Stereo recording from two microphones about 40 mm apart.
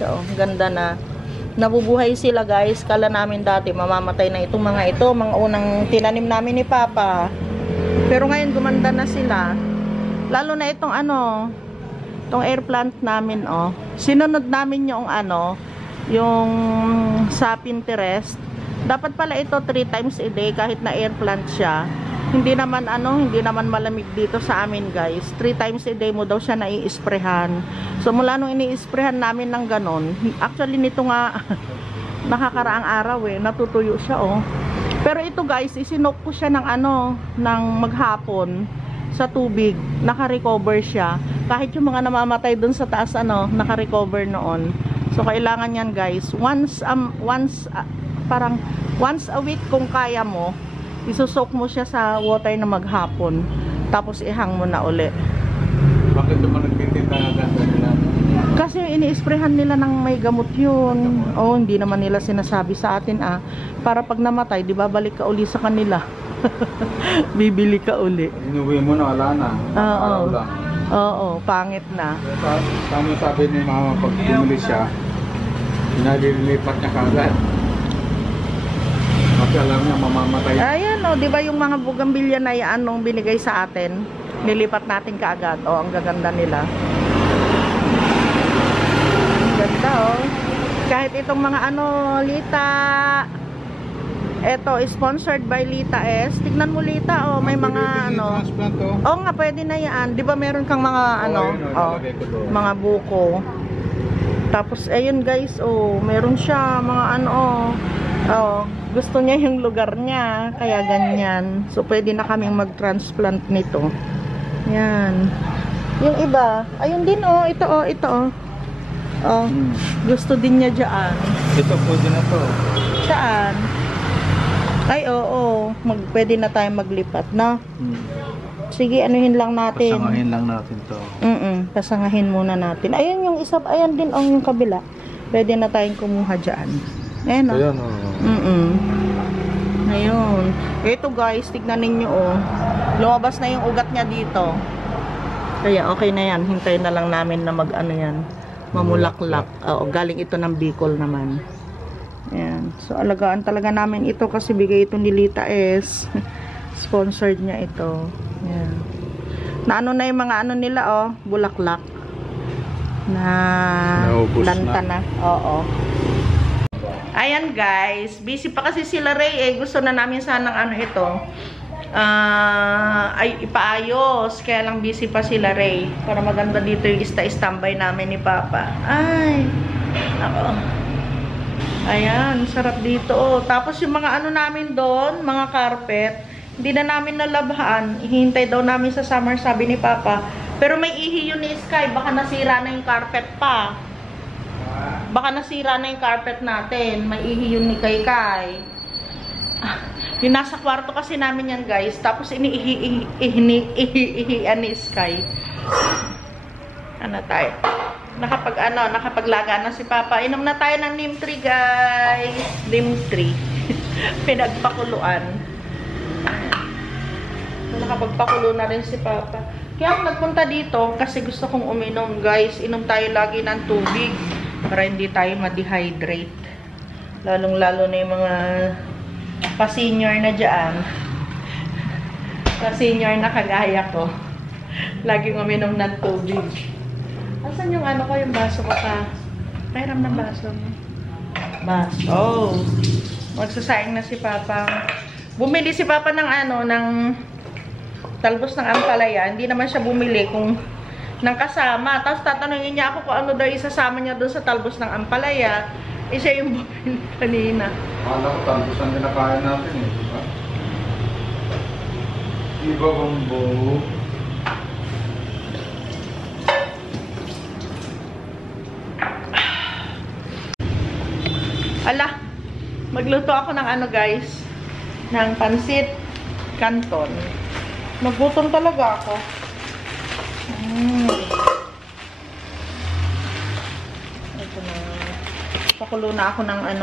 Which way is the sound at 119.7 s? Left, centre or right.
Right.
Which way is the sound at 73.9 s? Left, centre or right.
Centre.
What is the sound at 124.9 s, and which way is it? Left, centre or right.
A woman's voice, centre.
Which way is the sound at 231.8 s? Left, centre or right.
Centre.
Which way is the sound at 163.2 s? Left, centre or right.
Right.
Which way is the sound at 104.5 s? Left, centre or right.
Right.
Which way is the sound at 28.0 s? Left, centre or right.
Right.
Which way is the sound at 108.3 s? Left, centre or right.
Right.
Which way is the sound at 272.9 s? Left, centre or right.
Centre.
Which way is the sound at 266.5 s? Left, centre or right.
Centre.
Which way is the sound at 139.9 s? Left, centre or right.
Centre.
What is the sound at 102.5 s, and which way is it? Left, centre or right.
Speech, right.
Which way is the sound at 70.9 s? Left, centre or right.
Right.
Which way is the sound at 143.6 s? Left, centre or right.
Centre.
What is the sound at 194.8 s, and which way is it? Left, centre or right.
A woman's voice, centre.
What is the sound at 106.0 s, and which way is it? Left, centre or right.
Speech, right.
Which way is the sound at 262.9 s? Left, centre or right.
Centre.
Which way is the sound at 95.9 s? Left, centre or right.
Right.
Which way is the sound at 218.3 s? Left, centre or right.
Centre.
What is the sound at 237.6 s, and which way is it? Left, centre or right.
A woman's voice, centre.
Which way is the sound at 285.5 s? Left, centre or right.
Right.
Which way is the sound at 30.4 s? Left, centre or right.
Right.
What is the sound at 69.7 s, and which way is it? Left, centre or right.
Speech, right.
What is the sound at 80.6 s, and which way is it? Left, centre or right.
A man's voice, right.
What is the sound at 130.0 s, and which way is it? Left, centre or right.
A woman's voice, centre.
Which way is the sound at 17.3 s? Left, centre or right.
Right.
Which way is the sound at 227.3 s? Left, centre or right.
Centre.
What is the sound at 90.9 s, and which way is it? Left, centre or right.
A man's voice, right.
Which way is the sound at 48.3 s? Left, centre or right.
Right.